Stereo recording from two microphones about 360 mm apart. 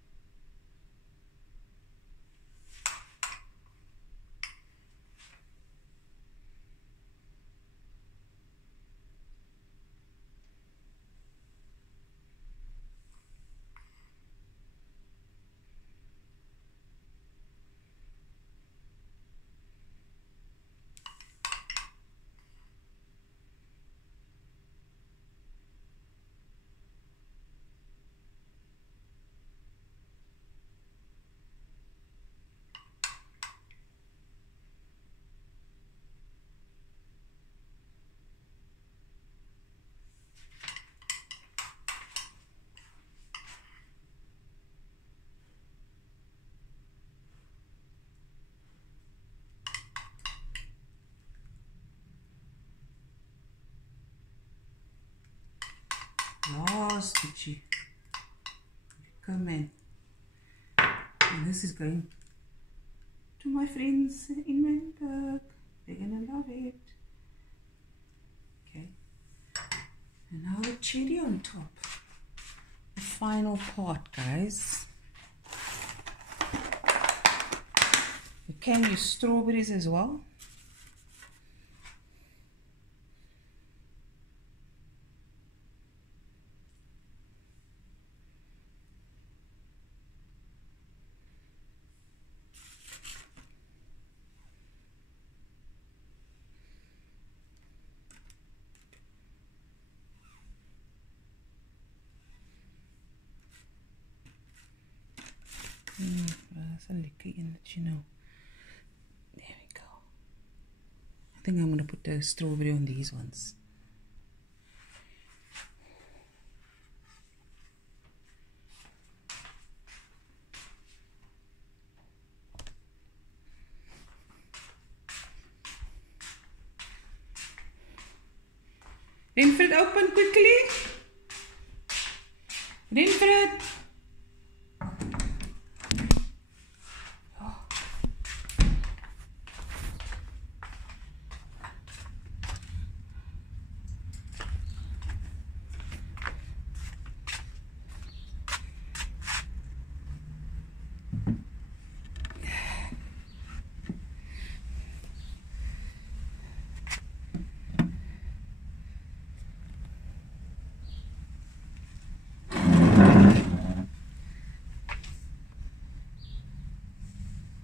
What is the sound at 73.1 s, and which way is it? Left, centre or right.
Speech, centre.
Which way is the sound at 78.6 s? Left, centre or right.
Right.